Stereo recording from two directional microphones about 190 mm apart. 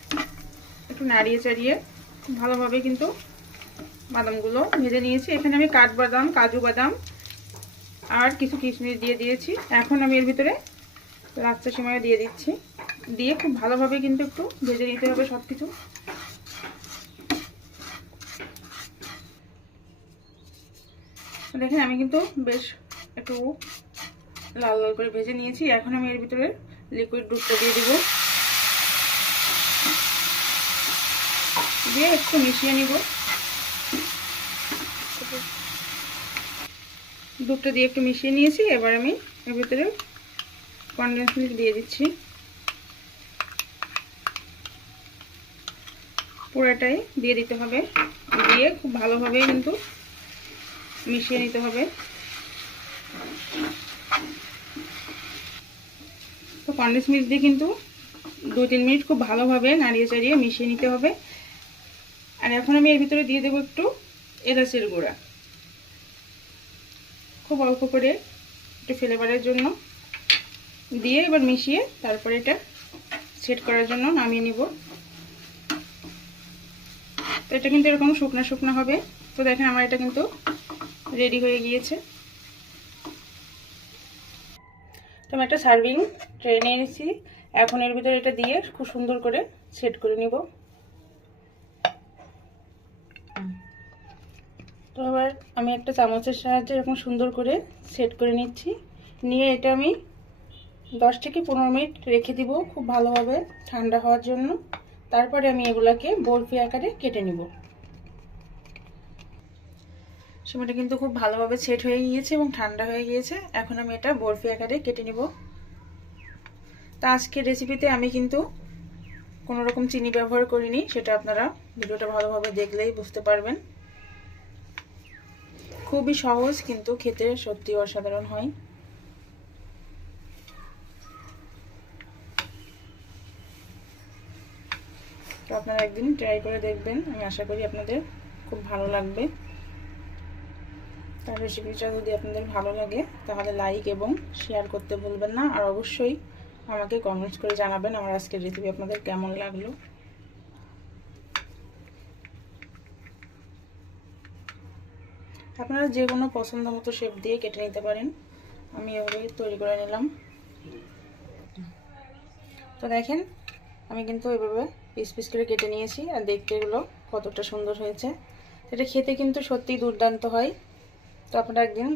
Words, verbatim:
একটু নাড়িয়ে চাড়িয়ে ভালোভাবে কিন্তু বাদামগুলো ভেজে নিয়েছি। এখানে আমি কাঠবাদাম, কাজু বাদাম আর কিছু কিশমিশ দিয়ে দিয়েছি। এখন আমি এর ভিতরে লাচ্ছা সেমাইও দিয়ে দিচ্ছি, দিয়ে খুব ভালোভাবে কিন্তু একটু ভেজে নিতে হবে সব কিছু। দেখেন আমি কিন্তু বেশ একটু লাল লাল করে ভেজে নিয়েছি। এখন আমি এর ভিতরে লিকুইড দুধটা দিয়ে দিব, দিয়ে একটু মিশিয়ে নিব। দুধটা দিয়ে একটু মিশিয়ে নিয়েছি। এবার আমি এর ভিতরে কনডেন্স মিল্ক দিয়ে দিচ্ছি, পুরোটাই দিয়ে দিতে হবে, দিয়ে খুব ভালোভাবে কিন্তু মিশিয়ে নিতে হবে। তো কনডেন্স মিল্ক দিয়ে কিন্তু দু তিন মিনিট খুব ভালোভাবে নাড়িয়ে চাড়িয়ে মিশিয়ে নিতে হবে। আর এখন আমি এর ভিতরে দিয়ে দেবো একটু এলাচের গুঁড়া, খুব অল্প করে একটু ফ্লেভারের জন্য দিয়ে এবার মিশিয়ে তারপরে এটা সেট করার জন্য নামিয়ে নিব। তো এটা কিন্তু এরকম শুকনা শুকনা হবে। তো দেখেন আমার এটা কিন্তু রেডি হয়ে গিয়েছে। তো আমি একটা সার্ভিং ট্রে নিয়ে নিয়েছি, এখন এর ভিতরে এটা দিয়ে খুব সুন্দর করে সেট করে নিব। তো এবার আমি একটা চামচের সাহায্যে এরকম সুন্দর করে সেট করে নিচ্ছি, নিয়ে এটা আমি দশ থেকে পনেরো মিনিট রেখে দিব খুব ভালোভাবে ঠান্ডা হওয়ার জন্য। তারপরে আমি এগুলাকে বরফি আকারে কেটে নিব। সময়টা কিন্তু খুব ভালোভাবে সেট হয়ে গিয়েছে এবং ঠান্ডা হয়ে গিয়েছে। এখন আমি এটা বরফি আকারে কেটে নিব। তো আজকের রেসিপিতে আমি কিন্তু কোনো রকম চিনি ব্যবহার করিনি, সেটা আপনারা ভিডিওটা ভালোভাবে দেখলেই বুঝতে পারবেন। খুবই সহজ, কিন্তু খেতে সত্যি অসাধারণ হয়। তো আপনারা একদিন ট্রাই করে দেখবেন, আমি আশা করি আপনাদের খুব ভালো লাগবে। তার রেসিপিটা যদি আপনাদের ভালো লাগে তাহলে লাইক এবং শেয়ার করতে ভুলবেন না। আর অবশ্যই আমাকে কমেন্টস করে জানাবেন আমার আজকের রেসিপি আপনাদের কেমন লাগলো। আপনারা যে কোনো পছন্দ মতো শেপ দিয়ে কেটে নিতে পারেন। আমি এভাবে তৈরি করে নিলাম। তো দেখেন আমি কিন্তু এভাবে পিস পিস করে কেটে নিয়েছি, আর দেখতে এগুলো কতটা সুন্দর হয়েছে। এটা খেতে কিন্তু সত্যিই দুর্দান্ত হয়। তো আপনারা একদিন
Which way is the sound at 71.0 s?
45° left (ahead or behind).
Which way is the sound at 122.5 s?
45° left (ahead or behind).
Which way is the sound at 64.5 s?
50° left (ahead or behind).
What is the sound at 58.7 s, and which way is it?
Speech, 45° left (ahead or behind).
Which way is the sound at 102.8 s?
45° left (ahead or behind).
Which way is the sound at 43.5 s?
15° left (ahead or behind).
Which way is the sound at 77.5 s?
45° left (ahead or behind).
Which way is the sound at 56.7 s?
45° left (ahead or behind).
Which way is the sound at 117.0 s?
40° left (ahead or behind).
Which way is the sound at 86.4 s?
40° left (ahead or behind).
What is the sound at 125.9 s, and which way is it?
Speech, 45° left (ahead or behind).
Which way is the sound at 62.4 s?
45° left (ahead or behind).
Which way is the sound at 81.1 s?
45° left (ahead or behind).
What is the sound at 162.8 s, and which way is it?
Speech, 25° left (ahead or behind).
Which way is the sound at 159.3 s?
40° left (ahead or behind).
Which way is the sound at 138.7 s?
45° left (ahead or behind).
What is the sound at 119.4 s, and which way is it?
Speech, 40° left (ahead or behind).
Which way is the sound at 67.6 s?
50° left (ahead or behind).